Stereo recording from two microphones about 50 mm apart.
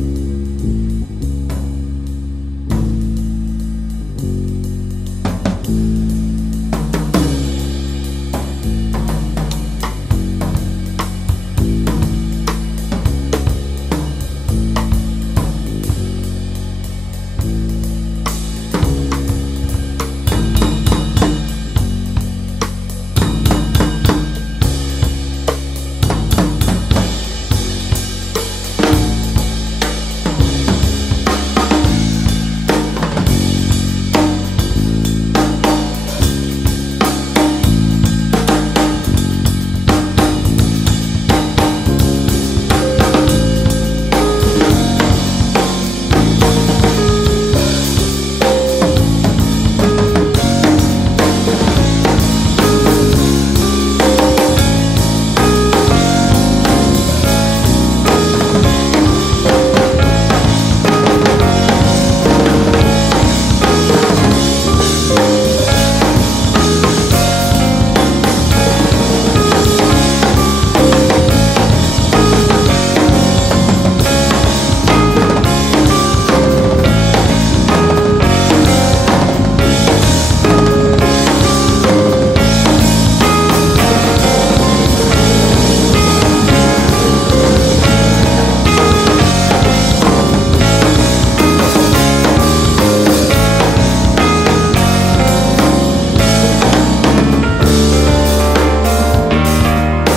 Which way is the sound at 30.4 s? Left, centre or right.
Centre.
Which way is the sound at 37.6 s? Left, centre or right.
Centre.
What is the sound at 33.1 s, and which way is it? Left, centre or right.
Drum kit, centre.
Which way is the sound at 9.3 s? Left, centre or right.
Centre.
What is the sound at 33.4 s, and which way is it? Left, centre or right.
Music, centre.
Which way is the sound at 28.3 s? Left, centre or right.
Centre.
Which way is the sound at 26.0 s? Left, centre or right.
Centre.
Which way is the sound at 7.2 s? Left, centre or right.
Centre.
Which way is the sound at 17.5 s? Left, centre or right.
Centre.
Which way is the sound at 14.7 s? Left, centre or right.
Centre.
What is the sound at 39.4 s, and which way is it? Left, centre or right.
Drum kit, centre.